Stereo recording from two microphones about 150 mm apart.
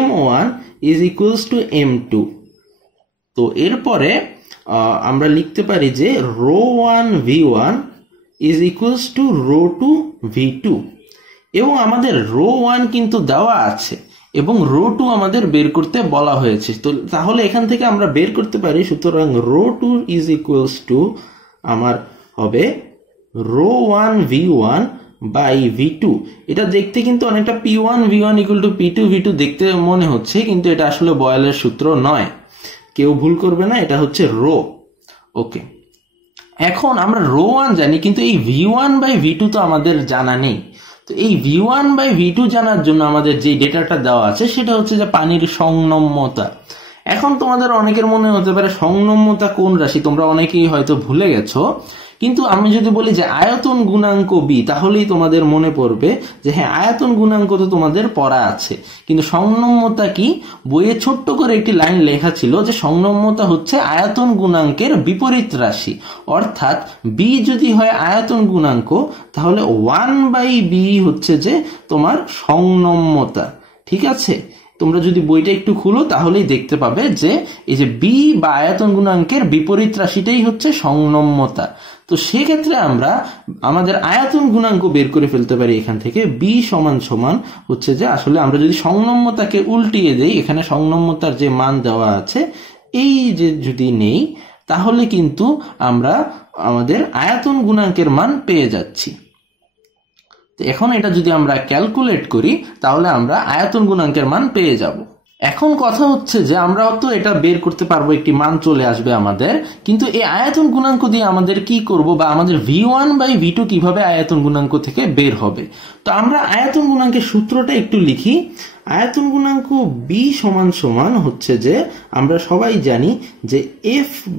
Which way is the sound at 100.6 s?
40° right (ahead or behind).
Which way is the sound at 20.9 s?
60° right (ahead or behind).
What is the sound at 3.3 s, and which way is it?
Speech, 50° right (ahead or behind).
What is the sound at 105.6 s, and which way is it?
Speech, 30° right (ahead or behind).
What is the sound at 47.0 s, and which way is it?
Speech, 20° right (ahead or behind).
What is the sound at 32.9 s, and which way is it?
A man's voice, 55° right (ahead or behind).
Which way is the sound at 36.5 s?
40° right (ahead or behind).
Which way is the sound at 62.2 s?
35° right (ahead or behind).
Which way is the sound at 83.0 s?
40° right (ahead or behind).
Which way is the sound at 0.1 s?
65° right (ahead or behind).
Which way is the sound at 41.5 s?
35° right (ahead or behind).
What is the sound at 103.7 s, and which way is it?
Speech, 35° right (ahead or behind).